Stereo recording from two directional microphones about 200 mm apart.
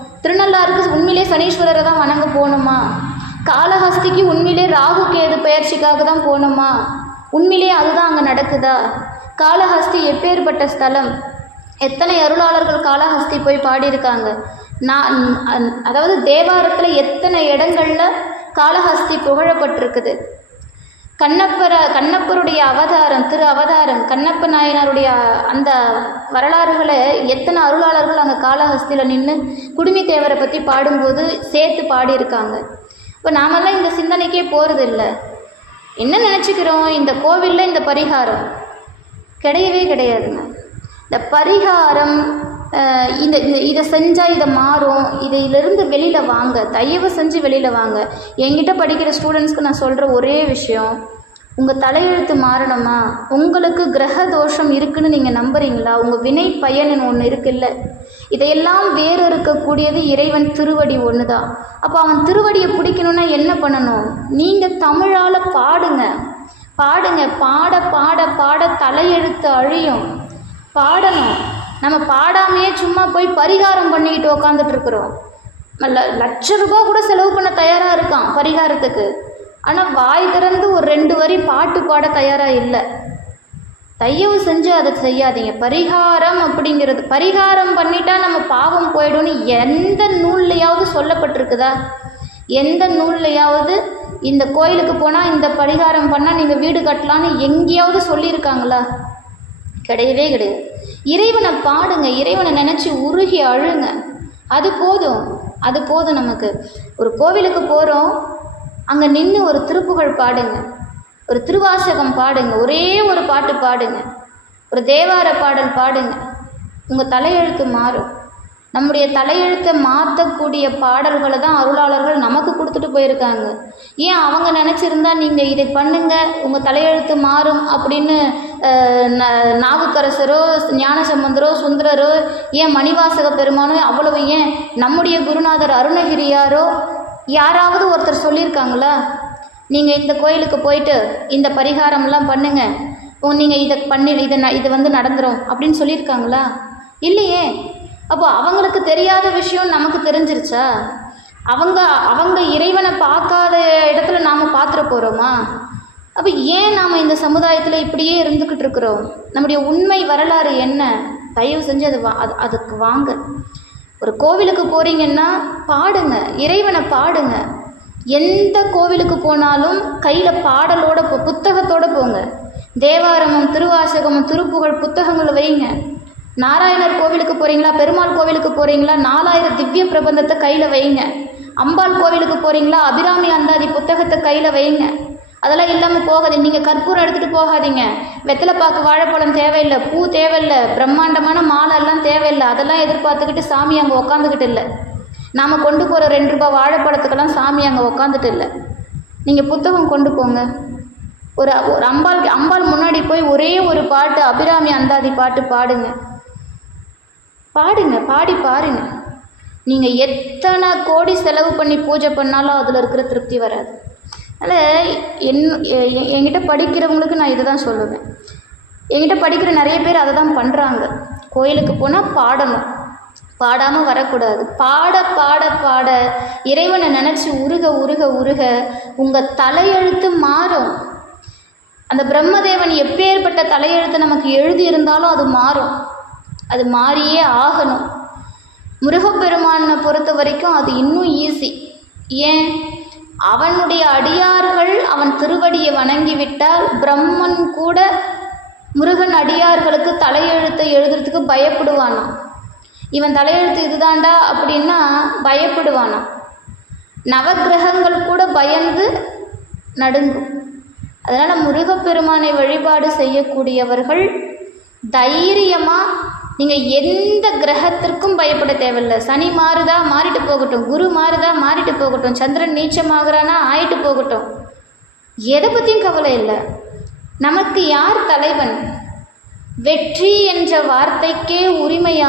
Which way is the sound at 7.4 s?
25° right (ahead or behind).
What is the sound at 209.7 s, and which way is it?
A woman's voice, 30° right (ahead or behind).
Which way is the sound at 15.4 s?
25° right (ahead or behind).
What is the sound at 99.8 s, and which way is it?
A woman's voice, 25° right (ahead or behind).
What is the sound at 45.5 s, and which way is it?
A woman's voice, 60° right (ahead or behind).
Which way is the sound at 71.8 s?
25° right (ahead or behind).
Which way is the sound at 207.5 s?
30° right (ahead or behind).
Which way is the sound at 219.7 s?
25° right (ahead or behind).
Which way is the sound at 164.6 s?
25° right (ahead or behind).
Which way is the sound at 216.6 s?
50° right (ahead or behind).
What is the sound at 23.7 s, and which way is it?
A woman's voice, 25° right (ahead or behind).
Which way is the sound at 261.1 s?
25° right (ahead or behind).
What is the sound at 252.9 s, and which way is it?
A woman's voice, 30° right (ahead or behind).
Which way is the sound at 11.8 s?
25° right (ahead or behind).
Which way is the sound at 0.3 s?
25° right (ahead or behind).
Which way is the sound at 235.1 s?
25° right (ahead or behind).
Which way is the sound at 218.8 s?
15° left (ahead or behind).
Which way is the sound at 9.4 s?
25° right (ahead or behind).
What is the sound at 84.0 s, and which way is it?
A woman's voice, 25° right (ahead or behind).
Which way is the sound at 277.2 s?
30° right (ahead or behind).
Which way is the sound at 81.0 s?
50° right (ahead or behind).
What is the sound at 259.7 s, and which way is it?
A woman's voice, 25° right (ahead or behind).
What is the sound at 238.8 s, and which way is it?
A woman's voice, 25° right (ahead or behind).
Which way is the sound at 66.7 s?
30° right (ahead or behind).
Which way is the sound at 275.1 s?
30° right (ahead or behind).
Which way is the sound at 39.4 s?
25° right (ahead or behind).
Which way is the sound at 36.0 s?
25° right (ahead or behind).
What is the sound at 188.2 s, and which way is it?
A woman's voice, 30° right (ahead or behind).